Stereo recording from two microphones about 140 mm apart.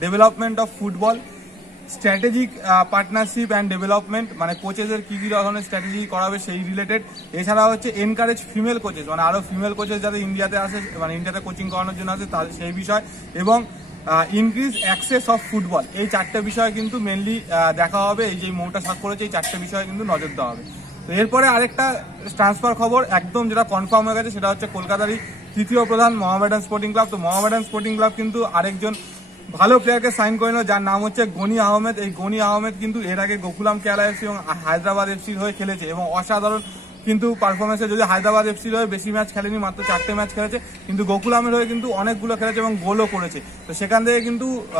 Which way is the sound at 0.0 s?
20° right (ahead or behind).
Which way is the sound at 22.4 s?
20° right (ahead or behind).